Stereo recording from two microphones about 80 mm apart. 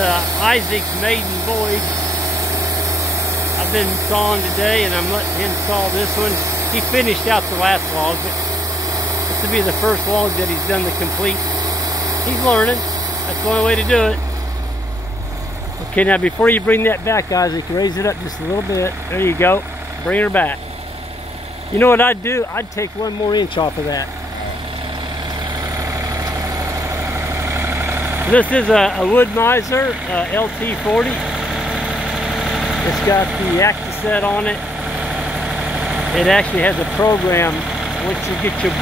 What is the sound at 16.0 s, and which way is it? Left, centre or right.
Speech, centre.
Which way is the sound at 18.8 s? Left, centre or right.
Left.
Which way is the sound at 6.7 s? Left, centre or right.
Centre.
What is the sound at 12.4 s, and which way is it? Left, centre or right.
Speech, centre.